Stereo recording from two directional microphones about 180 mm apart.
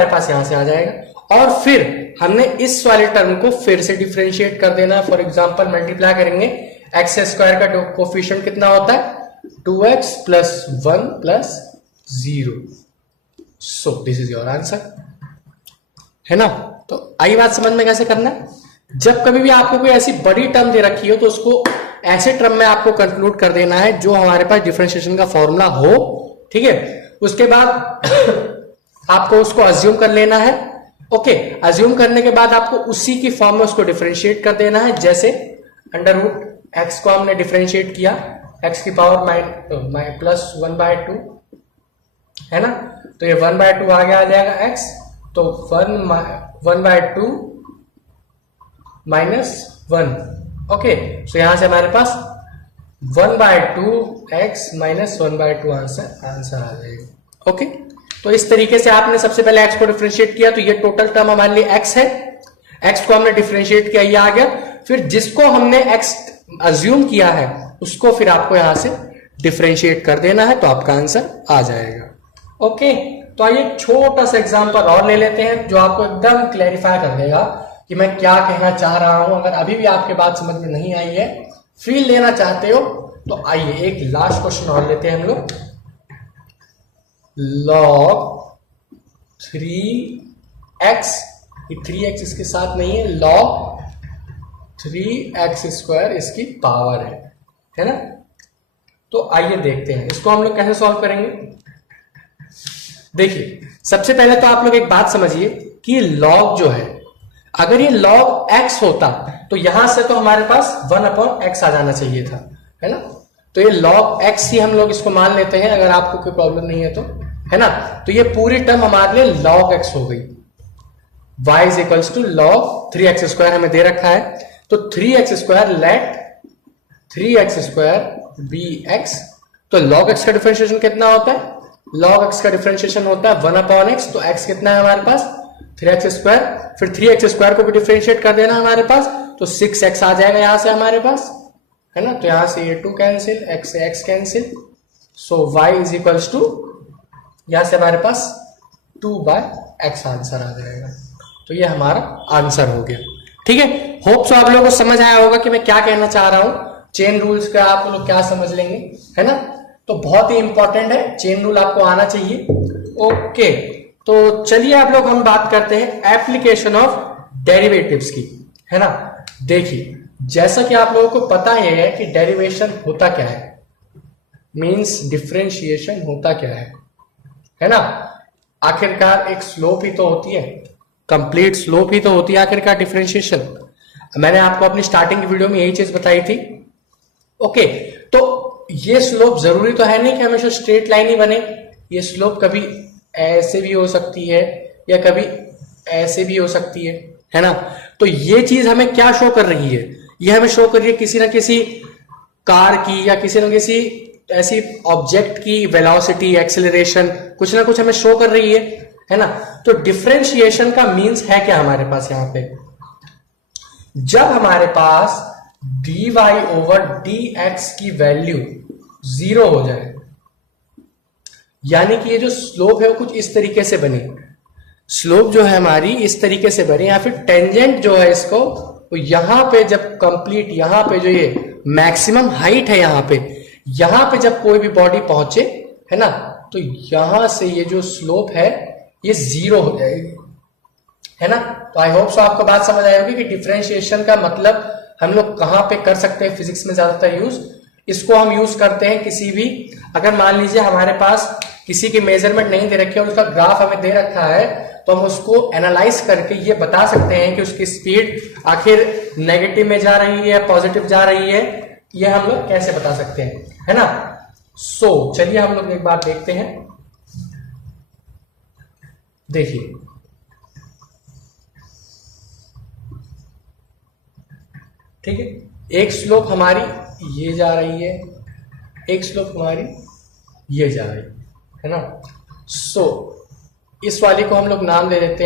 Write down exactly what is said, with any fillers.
पास यहां से आ जाएगा और फिर हमने इस वाले टर्म को फिर से डिफरेंशिएट कर देना। फॉर एग्जांपल मल्टीप्लाई करेंगे, एक्स स्क्वायर का कोफिशिएंट कितना होता है, to x plus one plus zero. So this is your answer, है ना। तो आई बात समझ में कैसे करना है। जब कभी भी आपको कोई ऐसी बड़ी टर्म दे रखी हो तो उसको ऐसे टर्म में आपको कंक्लूड कर देना है जो हमारे पास डिफरेंशिएशन का फॉर्मूला हो, ठीक है। उसके बाद आपको उसको अज्यूम कर लेना है, ओके। अज्यूम करने के बाद आपको उसी की फॉर्म में उसको डिफरेंशिएट कर देना है। जैसे अंडर रूट एक्स को हमने डिफरेंशिएट किया, एक्स की power mine plus one by two, है ना। तो ये वन बाय टू आगे आ जाएगा एक्स, तो one one by two minus one, okay. तो यहां से हमारे पास one by two x minus one by two answer answer आ जाएगा, ओके। तो इस तरीके से आपने सबसे पहले एक्स को डिफरेंशिएट किया, तो ये टोटल टर्म हमारे लिए एक्स है। एक्स को हमने डिफरेंशिएट किया, ये आ गया। फिर जिसको हमने एक्स अज्यूम किया है उसको फिर आपको यहां से डिफरेंशिएट कर देना है, तो आपका आंसर आ जाएगा, ओके। तो आइए छोटा सा एग्जांपल और ले लेते हैं जो आपको एकदम क्लैरिफाई कर देगा कि मैं क्या कहना चाह रहा हूं। अगर अभी भी आपके बात समझ में नहीं आई है, फील लेना चाहते हो, तो आइए एक लास्ट क्वेश्चन और लेते हैं हम लोग। Log three x, three x इसके साथ नहीं है, लॉग थ्री एक्स स्क्वायर इसकी पावर है, है ना। तो आइए देखते हैं इसको हम लोग कैसे सॉल्व करेंगे। देखिए सबसे पहले तो आप लोग एक बात समझिए कि लॉग जो है, अगर ये लॉग एक्स होता तो यहां से तो हमारे पास वन अपॉन एक्स आ जाना चाहिए था, है ना। तो ये लॉग एक्स ही हम लोग इसको मान लेते हैं, अगर आपको कोई प्रॉब्लम नहीं है तो, है ना। तो ये पूरी टर्म हमारे लिए लॉग एक्स हो गई। y is equals to log three x square हमें दे रखा है, तो three x square late three x square B x. तो लॉग एक्स का डिफरेंशिएशन कितना होता है, लॉग एक्स का डिफरेंशिएशन होता है वन अपॉन एक्स। तो एक्स कितना है हमारे पास, थ्री एक्स स्क्वायर। फिर थ्री एक्स स्क्वायर को भी डिफरेंशिएट कर देना हमारे पास, तो सिक्स एक्स आ जाएगा यहां से हमारे पास, है ना। तो यहां से ये टू कैंसिल, एक्स से x cancel. So y is equals to, यहां से हमारे पास टू बाय एक्स आंसर आ जाएगा। तो ये हमारा आंसर हो गया, ठीक है। होप सो आप लोगों को समझ आया होगा कि मैं क्या कहना चाह रहा हूं। चेन रूल्स का आप लोग क्या समझ लेंगे, है ना। तो बहुत ही इंपॉर्टेंट है, चेन रूल आपको आना चाहिए, ओके। तो चलिए आप लोग हम बात करते हैं एप्लीकेशन ऑफ डेरिवेटिव्स की, है ना। देखिए जैसा कि आप लोगों को पता है कि डेरिवेशन होता क्या है, मींस डिफरेंशिएशन होता क्या है, है ना। आखिरकार एक स्लोप ही तो होती है, कंप्लीट स्लोप ही तो होती है आखिरकार डिफरेंशिएशन। मैंने आपको अपनी स्टार्टिंग की वीडियो में यही चीज बताई थी, ओके। तो ये स्लोप जरूरी तो है नहीं कि हमेशा स्ट्रेट लाइन ही बने, ये स्लोप कभी ऐसे भी हो सकती है या कभी ऐसे भी हो सकती है, है ना। तो ये चीज हमें क्या शो कर रही है, ये हमें शो कर रही है किसी ना किसी कार की या किसी ना किसी ऐसी ऑब्जेक्ट की वेलोसिटी, एक्सेलरेशन, कुछ ना कुछ हमें शो कर रही है, है ना। तो डिफरेंशिएशन का मींस है क्या हमारे पास यहां पे, जब हमारे पास dy ओवर dx की वैल्यू जीरो हो जाए, यानी कि ये जो स्लोप है वो कुछ इस तरीके से बने, स्लोप जो है हमारी इस तरीके से बने, या फिर टेंजेंट जो है इसको तो यहां पे जब कंप्लीट, यहां पे जो ये मैक्सिमम हाइट है, यहां पे यहां पे जब कोई भी बॉडी पहुंचे, है ना, तो यहां से ये जो स्लोप है ये जीरो हो जाएगी, है ना। तो आई होप सो आपको बात समझ आई होगी कि डिफरेंशिएशन का मतलब हम लोग कहां पे कर सकते हैं फिजिक्स में ज्यादातर यूज। इसको हम यूज करते हैं किसी भी, अगर मान लीजिए हमारे पास किसी की मेजरमेंट नहीं दे रखी है और उसका ग्राफ हमें दे रखा है, तो हम उसको एनालाइज करके ये बता सकते हैं कि उसकी स्पीड आखिर नेगेटिव में जा रही है, पॉजिटिव जा रही है, ये हम लोग कैसे बता सकते हैं, है ना। सो so, चलिए हम लोग एक बार देखते हैं। देखिए ठीक है, एक स्लोप हमारी ये जा रही है, एक स्लोप हमारी ये जा रही है, है ना। सो so, इस वाली को हम लोग नाम दे देते हैं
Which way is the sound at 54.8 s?
70° left (ahead or behind).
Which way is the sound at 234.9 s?
75° left (ahead or behind).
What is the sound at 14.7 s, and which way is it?
Speech, 70° left (ahead or behind).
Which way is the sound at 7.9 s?
70° left (ahead or behind).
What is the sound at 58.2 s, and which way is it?
A man's voice, 75° left (ahead or behind).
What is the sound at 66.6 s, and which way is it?
A man's voice, 75° left (ahead or behind).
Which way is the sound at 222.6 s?
65° left (ahead or behind).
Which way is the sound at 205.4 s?
75° left (ahead or behind).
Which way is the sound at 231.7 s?
85° left.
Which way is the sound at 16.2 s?
80° left.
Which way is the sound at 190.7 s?
75° left (ahead or behind).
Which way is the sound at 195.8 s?
80° left.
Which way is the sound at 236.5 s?
70° left (ahead or behind).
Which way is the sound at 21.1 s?
75° left (ahead or behind).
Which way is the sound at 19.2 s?
80° left.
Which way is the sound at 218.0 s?
70° left (ahead or behind).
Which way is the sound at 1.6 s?
75° left (ahead or behind).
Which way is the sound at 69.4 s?
80° left.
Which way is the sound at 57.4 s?
90° left.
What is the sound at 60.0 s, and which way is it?
A man's voice, 75° left (ahead or behind).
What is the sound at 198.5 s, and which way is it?
A woman's voice, 80° left.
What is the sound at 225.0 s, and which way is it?
A man's voice, 90° left.